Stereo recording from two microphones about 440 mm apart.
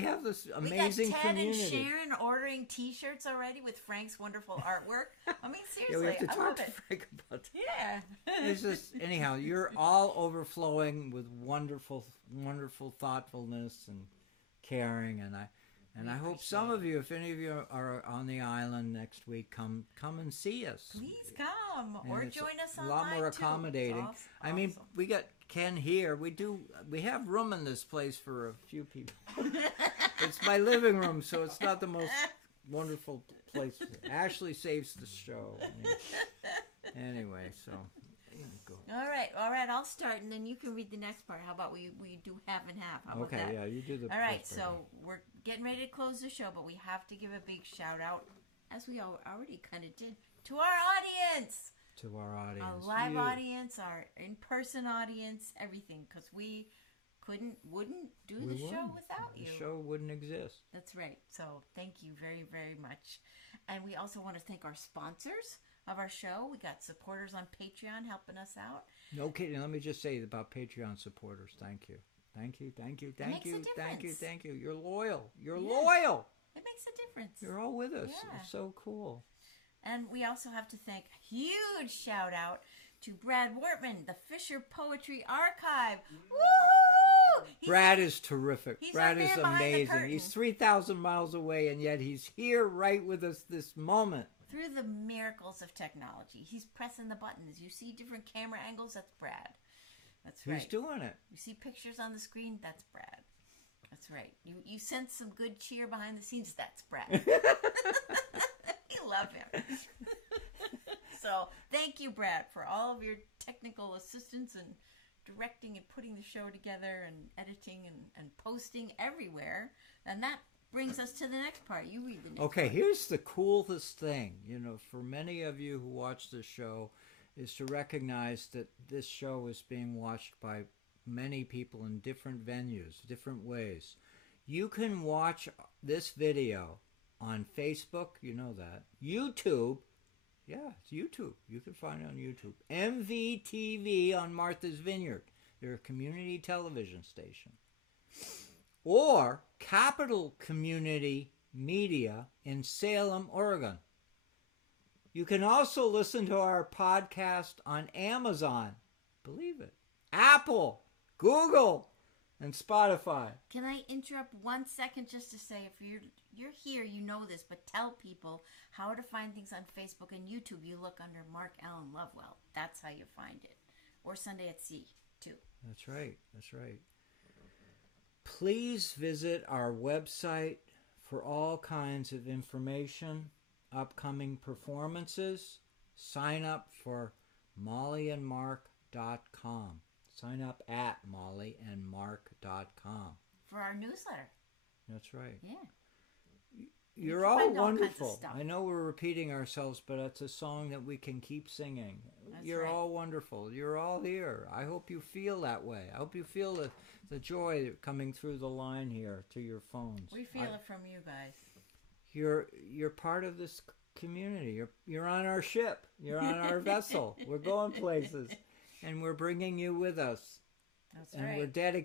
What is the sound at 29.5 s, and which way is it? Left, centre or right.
A woman's voice, right.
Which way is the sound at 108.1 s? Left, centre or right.
Right.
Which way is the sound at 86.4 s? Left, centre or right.
Right.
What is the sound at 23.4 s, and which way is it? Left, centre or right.
Speech, left.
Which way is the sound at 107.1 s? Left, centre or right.
Centre.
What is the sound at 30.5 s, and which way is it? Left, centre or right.
Speech, left.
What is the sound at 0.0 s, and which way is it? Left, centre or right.
Speech, left.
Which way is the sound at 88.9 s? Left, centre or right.
Left.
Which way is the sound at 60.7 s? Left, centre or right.
Right.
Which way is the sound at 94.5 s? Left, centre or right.
Right.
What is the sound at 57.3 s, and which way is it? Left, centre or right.
Speech, right.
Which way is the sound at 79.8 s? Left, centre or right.
Right.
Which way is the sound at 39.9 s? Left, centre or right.
Right.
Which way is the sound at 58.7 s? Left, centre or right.
Right.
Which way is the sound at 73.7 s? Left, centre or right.
Left.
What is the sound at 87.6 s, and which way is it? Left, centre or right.
Speech, centre.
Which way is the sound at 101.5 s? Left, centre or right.
Right.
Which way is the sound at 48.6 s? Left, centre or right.
Right.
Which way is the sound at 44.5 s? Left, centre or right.
Right.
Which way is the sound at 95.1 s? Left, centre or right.
Right.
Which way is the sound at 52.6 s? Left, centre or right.
Right.